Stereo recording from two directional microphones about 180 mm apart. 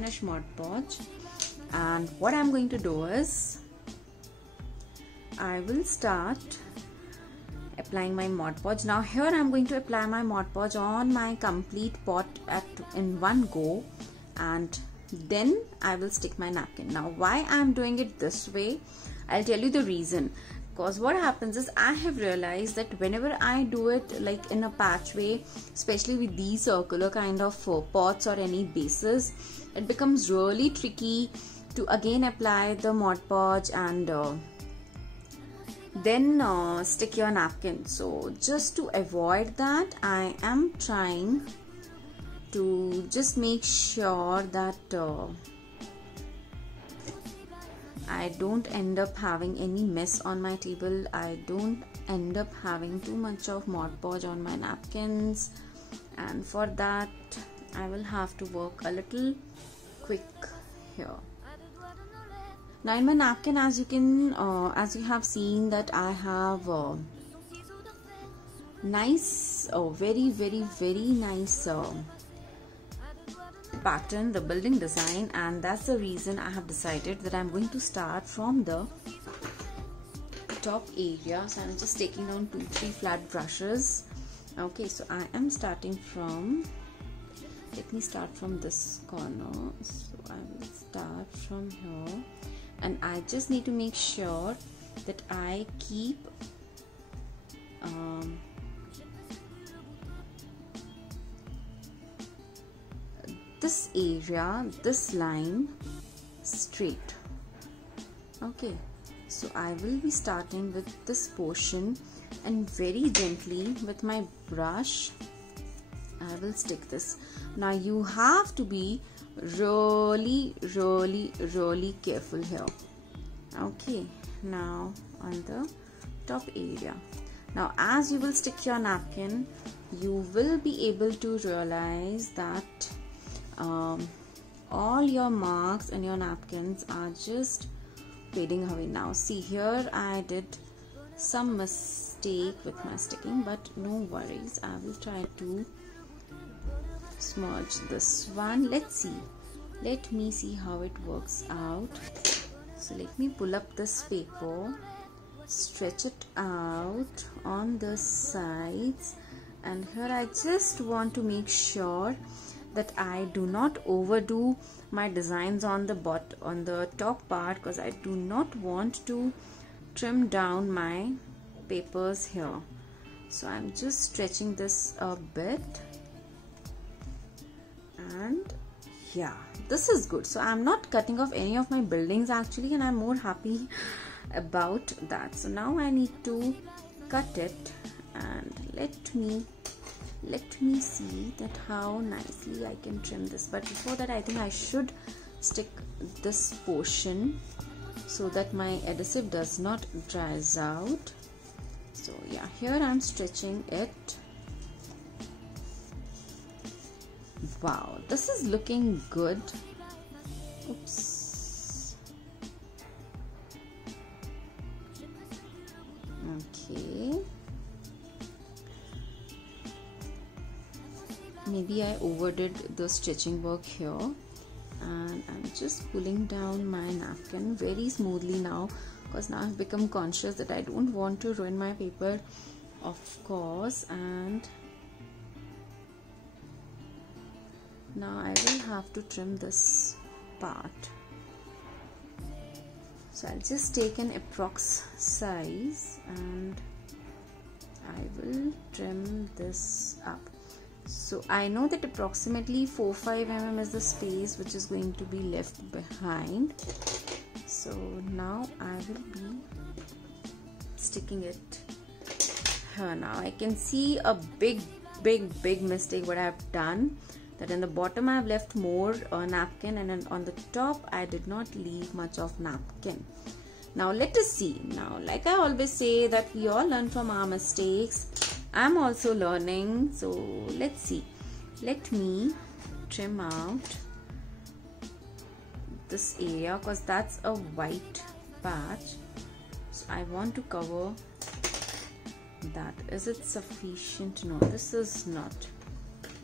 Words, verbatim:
finish Mod Podge, and what I'm going to do is I will start applying my Mod Podge. Now here I'm going to apply my Mod Podge on my complete pot at in one go, and then I will stick my napkin. Now why I'm doing it this way, I'll tell you the reason. Because what happens is I have realized that whenever I do it like in a patch way, especially with these circular kind of uh, pots or any bases, it becomes really tricky to again apply the Mod Podge and uh, then uh, stick your napkin. So just to avoid that, I am trying to just make sure that uh, I don't end up having any mess on my table. I don't end up having too much of Mod Podge on my napkins, and for that I will have to work a little quick here. Now in my napkin, as you can uh, as you have seen that I have uh, nice uh, very very very nice uh, pattern, the building design, and that's the reason I have decided that I'm going to start from the top area. So I'm just taking down two three flat brushes. Okay, so I am starting from, let me start from this corner. So I will start from here, and I just need to make sure that I keep um, this area, this line straight. Okay, so I will be starting with this portion, and very gently with my brush I will stick this. Now you have to be really really really careful here. Okay, now on the top area. Now as you will stick your napkin, you will be able to realize that Um, all your marks and your napkins are just fading away. Now see, here I did some mistake with my sticking, but no worries, I will try to smudge this one. Let's see, let me see how it works out. So let me pull up this paper, stretch it out on the sides, and here I just want to make sure that I do not overdo my designs on the bot on the top part, because I do not want to trim down my papers here. So I'm just stretching this a bit, and yeah, this is good. So I'm not cutting off any of my buildings actually, and I'm more happy about that. So now I need to cut it, and let me let me see that how nicely I can trim this. But before that, I think I should stick this portion so that my adhesive does not dries out. So yeah, here I'm stretching it. Wow, this is looking good. Oops. Okay, maybe I overdid the stretching work here, and I'm just pulling down my napkin very smoothly now, because now I've become conscious that I don't want to ruin my paper, of course. And now I will have to trim this part. So I'll just take an approx size and I will trim this up. So I know that approximately four to five millimeters is the space which is going to be left behind. So now I will be sticking it here. Now I can see a big big big mistake what I have done, that in the bottom I have left more uh, napkin, and on the top I did not leave much of napkin. Now let us see. Now like I always say that we all learn from our mistakes. I'm also learning, so let's see. Let me trim out this area, because that's a white patch, so I want to cover that. Is it sufficient? No, this is not.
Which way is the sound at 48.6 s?
15° left (ahead or behind).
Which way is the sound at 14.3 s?
20° left (ahead or behind).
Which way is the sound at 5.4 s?
20° left (ahead or behind).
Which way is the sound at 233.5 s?
25° left (ahead or behind).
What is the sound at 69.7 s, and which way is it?
A woman's voice, 30° left (ahead or behind).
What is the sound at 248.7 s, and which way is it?
Music, 15° left (ahead or behind).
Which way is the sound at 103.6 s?
20° left (ahead or behind).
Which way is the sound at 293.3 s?
10° left (ahead or behind).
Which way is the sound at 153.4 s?
15° left (ahead or behind).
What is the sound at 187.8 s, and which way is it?
Music, centre (ahead or behind).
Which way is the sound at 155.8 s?
20° left (ahead or behind).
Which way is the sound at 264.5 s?
Centre (ahead or behind).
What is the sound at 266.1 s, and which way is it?
A woman's voice, 15° left (ahead or behind).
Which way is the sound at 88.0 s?
30° left (ahead or behind).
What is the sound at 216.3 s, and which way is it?
Music, centre (ahead or behind).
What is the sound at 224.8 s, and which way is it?
Music, 25° left (ahead or behind).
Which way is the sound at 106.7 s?
20° left (ahead or behind).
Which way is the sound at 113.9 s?
20° left (ahead or behind).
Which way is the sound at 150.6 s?
25° left (ahead or behind).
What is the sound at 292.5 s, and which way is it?
Speech, 5° right (ahead or behind).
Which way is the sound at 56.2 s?
15° left (ahead or behind).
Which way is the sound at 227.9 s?
20° left (ahead or behind).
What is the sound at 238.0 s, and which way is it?
Speech, 25° left (ahead or behind).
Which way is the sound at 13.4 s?
Centre (ahead or behind).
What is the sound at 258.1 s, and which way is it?
A woman's voice, 20° left (ahead or behind).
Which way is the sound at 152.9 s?
Centre (ahead or behind).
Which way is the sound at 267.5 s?
Centre (ahead or behind).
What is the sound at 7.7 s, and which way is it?
A woman's voice, 10° left (ahead or behind).